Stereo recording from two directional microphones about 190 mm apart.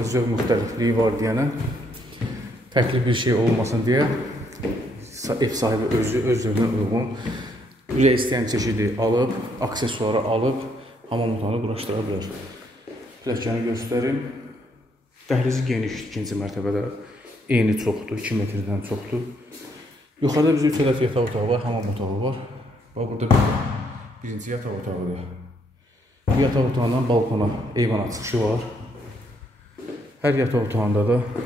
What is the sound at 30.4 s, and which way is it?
A man's voice, 10° right (ahead or behind).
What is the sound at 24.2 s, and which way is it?
Speech, 40° right (ahead or behind).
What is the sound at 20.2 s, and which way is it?
Speech, 20° right (ahead or behind).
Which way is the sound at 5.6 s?
20° right (ahead or behind).